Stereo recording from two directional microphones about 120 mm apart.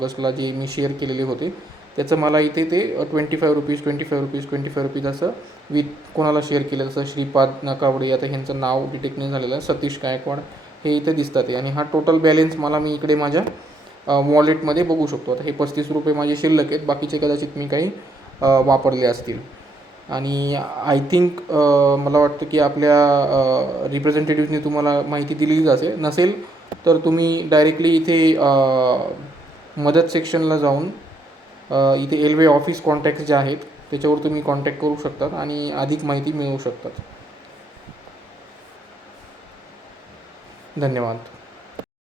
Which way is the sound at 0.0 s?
35° right (ahead or behind).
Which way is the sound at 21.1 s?
30° right (ahead or behind).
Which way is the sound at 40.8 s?
35° right (ahead or behind).